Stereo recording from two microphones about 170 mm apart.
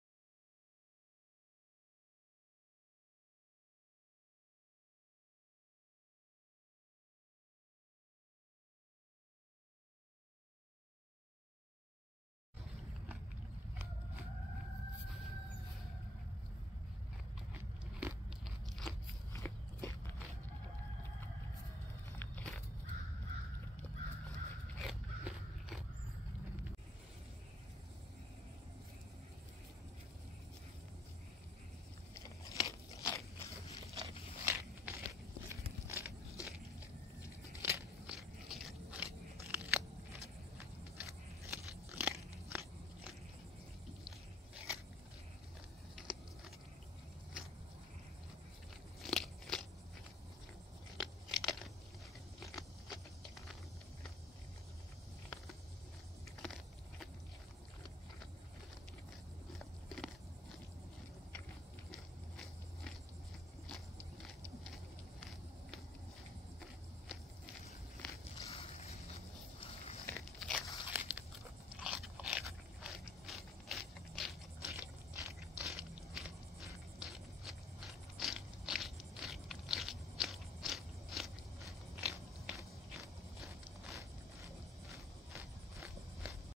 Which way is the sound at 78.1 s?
Centre (ahead or behind).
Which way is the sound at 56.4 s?
Centre (ahead or behind).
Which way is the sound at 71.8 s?
5° right (ahead or behind).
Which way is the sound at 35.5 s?
10° right (ahead or behind).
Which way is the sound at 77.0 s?
Centre (ahead or behind).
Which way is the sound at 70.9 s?
10° right (ahead or behind).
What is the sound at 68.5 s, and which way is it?
Boat, 35° left (ahead or behind).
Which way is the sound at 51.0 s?
Centre (ahead or behind).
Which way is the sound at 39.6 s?
10° right (ahead or behind).